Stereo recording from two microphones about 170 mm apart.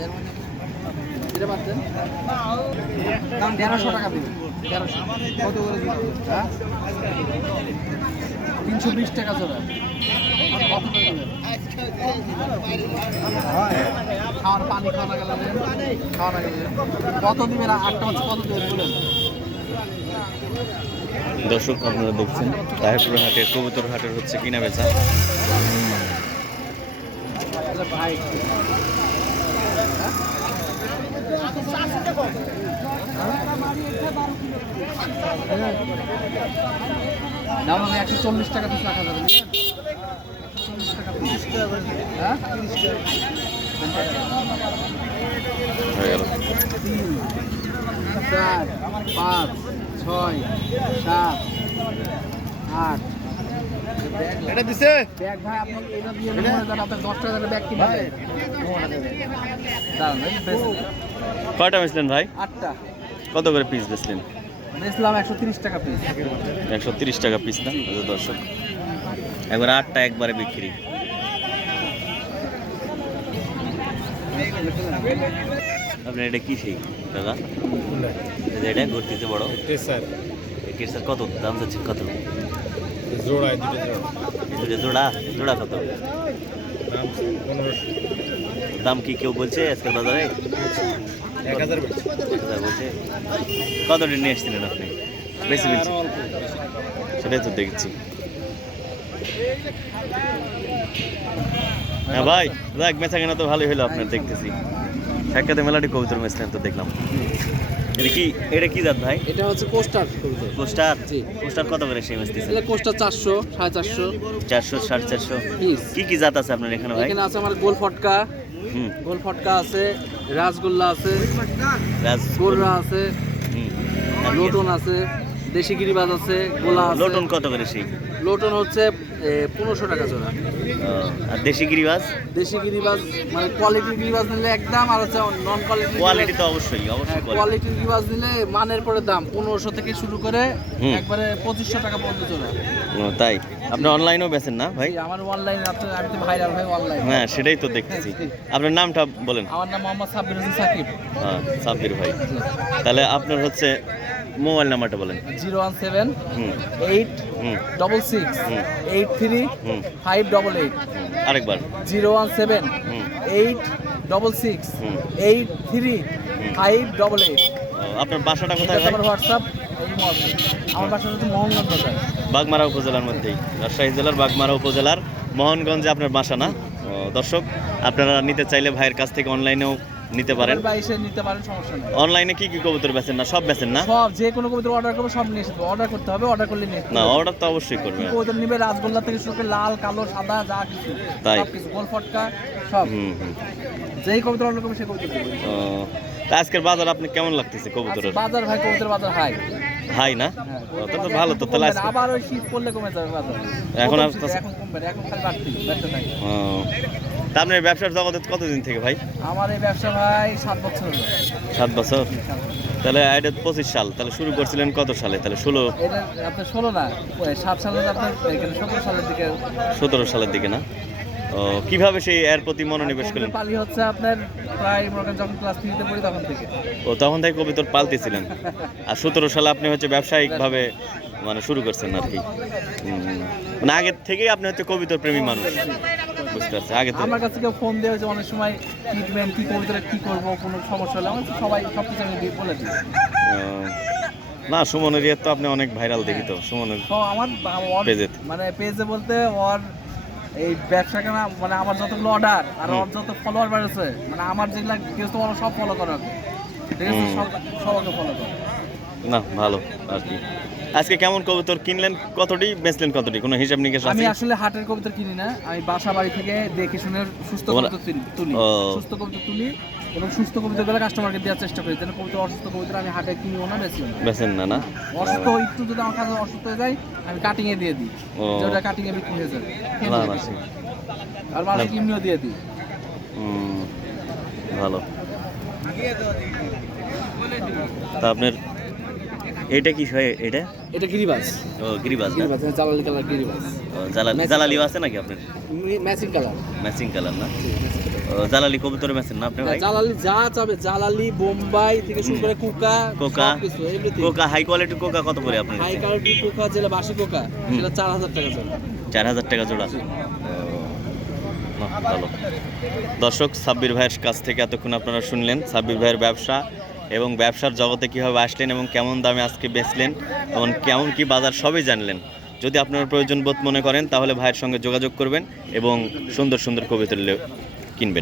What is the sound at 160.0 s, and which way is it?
Speech, 15° left (ahead or behind).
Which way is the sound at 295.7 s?
50° right (ahead or behind).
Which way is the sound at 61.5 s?
10° left (ahead or behind).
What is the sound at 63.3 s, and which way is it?
A man's voice, 5° left (ahead or behind).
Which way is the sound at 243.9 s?
Centre (ahead or behind).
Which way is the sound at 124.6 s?
20° right (ahead or behind).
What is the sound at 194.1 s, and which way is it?
Speech, 10° left (ahead or behind).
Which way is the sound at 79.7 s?
45° left (ahead or behind).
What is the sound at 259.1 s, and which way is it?
Speech, 10° left (ahead or behind).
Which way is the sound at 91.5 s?
70° left (ahead or behind).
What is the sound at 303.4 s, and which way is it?
Speech, 40° right (ahead or behind).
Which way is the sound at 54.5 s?
60° left (ahead or behind).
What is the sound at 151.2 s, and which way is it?
Speech, 5° left (ahead or behind).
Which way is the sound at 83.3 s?
45° left (ahead or behind).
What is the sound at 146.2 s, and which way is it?
A man's voice, 25° left (ahead or behind).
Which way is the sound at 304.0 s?
Centre (ahead or behind).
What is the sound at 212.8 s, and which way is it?
Speech, 10° left (ahead or behind).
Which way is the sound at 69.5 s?
5° left (ahead or behind).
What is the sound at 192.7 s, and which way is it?
Speech, 5° left (ahead or behind).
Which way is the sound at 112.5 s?
30° right (ahead or behind).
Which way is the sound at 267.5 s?
10° left (ahead or behind).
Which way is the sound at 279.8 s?
10° left (ahead or behind).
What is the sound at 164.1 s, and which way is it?
Speech, 15° left (ahead or behind).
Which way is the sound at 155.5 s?
25° left (ahead or behind).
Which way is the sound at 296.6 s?
Centre (ahead or behind).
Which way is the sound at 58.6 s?
60° left (ahead or behind).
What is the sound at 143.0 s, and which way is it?
A man's voice, 15° left (ahead or behind).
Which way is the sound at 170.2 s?
65° left (ahead or behind).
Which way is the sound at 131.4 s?
5° left (ahead or behind).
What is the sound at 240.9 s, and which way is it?
Speech, 10° left (ahead or behind).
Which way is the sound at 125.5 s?
Centre (ahead or behind).